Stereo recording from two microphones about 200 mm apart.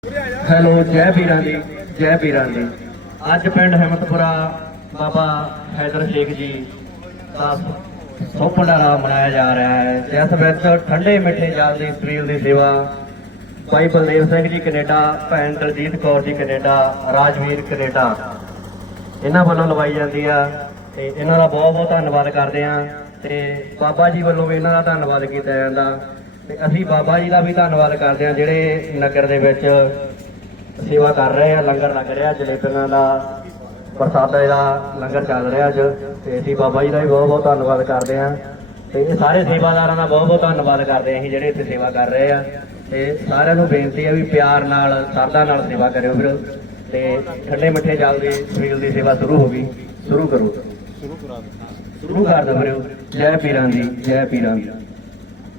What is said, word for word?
Hello, ਜੈ ਵੀਰਾਂ ਦੀ, ਜੈ ਵੀਰਾਂ ਦੀ। ਅੱਜ ਪਿੰਡ ਹਿੰਮਤਪੁਰਾ ਬਾਬਾ ਹੈਦਰ ਸ਼ੇਖ ਜੀ ਦਾ ਸੌ ਭੰਡਾਰਾ ਮਨਾਇਆ ਜਾ ਰਿਹਾ ਹੈ, ਜਿਸ ਵਿੱਚ ਠੰਡੇ ਮਿੱਠੇ ਜਲ ਦੀ ਸਟੀਲ ਦੀ ਸੇਵਾ ਭਾਈ ਬਲਦੇਵ ਸਿੰਘ ਜੀ ਕੈਨੇਡਾ, ਭੈਣ ਦਲਜੀਤ ਕੌਰ ਜੀ ਕੈਨੇਡਾ, ਰਾਜਵੀਰ ਕੈਨੇਡਾ, ਇਹਨਾਂ ਵੱਲੋਂ ਲਵਾਈ ਜਾਂਦੀ ਆ ਤੇ ਇਹਨਾਂ ਦਾ ਬਹੁਤ ਬਹੁਤ ਧੰਨਵਾਦ ਕਰਦੇ ਆ ਤੇ ਬਾਬਾ ਜੀ ਵੱਲੋਂ ਵੀ ਇਹਨਾਂ ਦਾ ਧੰਨਵਾਦ ਕੀਤਾ ਜਾਂਦਾ ਤੇ ਅਸੀਂ ਬਾਬਾ ਜੀ ਦਾ ਵੀ ਧੰਨਵਾਦ ਕਰਦੇ ਆ ਜਿਹੜੇ ਨਗਰ ਦੇ ਵਿੱਚ ਸੇਵਾ ਕਰ ਰਹੇ ਆ। ਲੰਗਰ ਲੱਗ ਰਿਹਾ, ਜਲੇਬੀਆਂ ਦਾ, ਪ੍ਰਸਾਦੇ ਦਾ ਲੰਗਰ ਚੱਲ ਰਿਹਾ ਅੱਜ ਤੇ ਅਸੀਂ ਬਾਬਾ ਜੀ ਦਾ ਵੀ ਬਹੁਤ ਬਹੁਤ ਧੰਨਵਾਦ ਕਰਦੇ ਆ ਤੇ ਇਹ ਸਾਰੇ ਸੇਵਾਦਾਰਾਂ ਦਾ ਬਹੁਤ ਬਹੁਤ ਧੰਨਵਾਦ ਕਰਦੇ ਅਸੀਂ ਜਿਹੜੇ ਇੱਥੇ ਸੇਵਾ ਕਰ ਰਹੇ ਆ ਤੇ ਸਾਰਿਆਂ ਨੂੰ ਬੇਨਤੀ ਹੈ ਵੀ ਪਿਆਰ ਨਾਲ, ਸ਼ਰਧਾ ਨਾਲ ਸੇਵਾ ਕਰਿਓ ਵੀਰੋ ਤੇ ਠੰਡੇ ਮਿੱਠੇ ਜਲ ਦੀ ਸਟੀਲ ਦੀ ਸੇਵਾ ਸ਼ੁਰੂ ਹੋ ਗਈ, ਸ਼ੁਰੂ ਕਰੋ, ਸ਼ੁਰੂ ਕਰ ਦਿਓ ਵੀਰੋ। ਜੈ ਪੀਰਾਂ ਦੀ, ਜੈ ਪੀਰਾਂ ਦੀ।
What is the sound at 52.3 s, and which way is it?
Speech, 50° left (ahead or behind).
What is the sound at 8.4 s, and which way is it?
A man's voice, 40° left (ahead or behind).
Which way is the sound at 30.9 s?
35° left (ahead or behind).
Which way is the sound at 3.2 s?
45° left (ahead or behind).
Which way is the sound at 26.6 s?
60° left (ahead or behind).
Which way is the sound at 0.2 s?
55° left (ahead or behind).